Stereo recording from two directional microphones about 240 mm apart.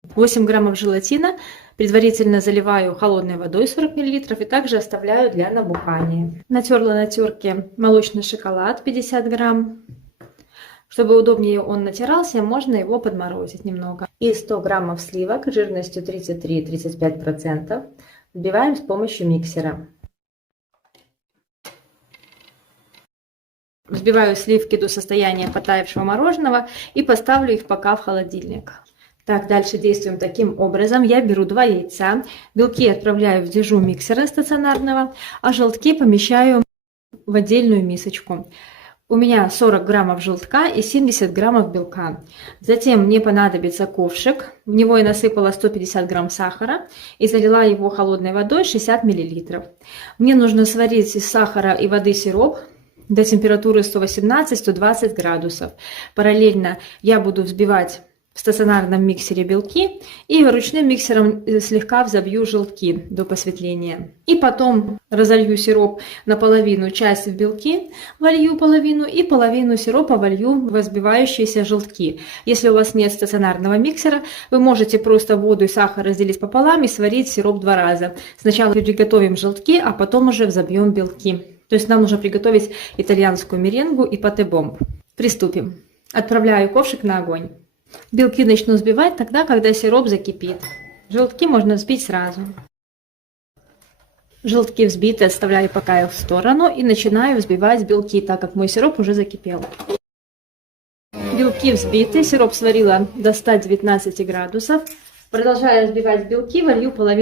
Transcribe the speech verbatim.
восемь граммов желатина предварительно заливаю холодной водой сорок миллилитров и также оставляю для набухания. Натерла на терке молочный шоколад пятьдесят грамм. Чтобы удобнее он натирался, можно его подморозить немного. И сто граммов сливок жирностью тридцать три — тридцать пять процентов взбиваем с помощью миксера. Взбиваю сливки до состояния потаявшего мороженого и поставлю их пока в холодильник. Так, дальше действуем таким образом. Я беру два яйца, белки отправляю в дежу миксера стационарного, а желтки помещаю в отдельную мисочку. У меня сорок граммов желтка и семьдесят граммов белка. Затем мне понадобится ковшик. В него я насыпала сто пятьдесят грамм сахара и залила его холодной водой шестьдесят миллилитров. Мне нужно сварить из сахара и воды сироп до температуры сто восемнадцать — сто двадцать градусов. Параллельно я буду взбивать в стационарном миксере белки и ручным миксером слегка взобью желтки до посветления. И потом разолью сироп наполовину, часть в белки волью половину и половину сиропа волью в взбивающиеся желтки. Если у вас нет стационарного миксера, вы можете просто воду и сахар разделить пополам и сварить сироп два раза. Сначала приготовим желтки, а потом уже взобьем белки. То есть нам нужно приготовить итальянскую меренгу и патэ-бомб. Приступим. Отправляю ковшик на огонь. Белки начну взбивать тогда, когда сироп закипит. Желтки можно взбить сразу. Желтки взбиты, отставляю пока их в сторону и начинаю взбивать белки, так как мой сироп уже закипел. Белки взбиты, сироп сварила до ста девятнадцати градусов. Продолжаю взбивать белки, волью половину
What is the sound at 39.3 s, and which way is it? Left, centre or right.
Speech, right.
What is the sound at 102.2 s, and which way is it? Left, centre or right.
A woman's voice, right.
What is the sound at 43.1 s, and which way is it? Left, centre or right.
Speech, right.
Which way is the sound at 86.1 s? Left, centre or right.
Right.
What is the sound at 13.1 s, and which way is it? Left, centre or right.
A woman's voice, right.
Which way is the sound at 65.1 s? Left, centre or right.
Right.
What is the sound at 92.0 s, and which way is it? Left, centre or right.
A woman's voice, right.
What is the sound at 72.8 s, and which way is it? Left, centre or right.
Speech, right.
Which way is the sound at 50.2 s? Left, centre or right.
Right.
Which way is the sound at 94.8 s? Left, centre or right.
Right.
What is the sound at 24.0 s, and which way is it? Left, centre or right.
Speech, right.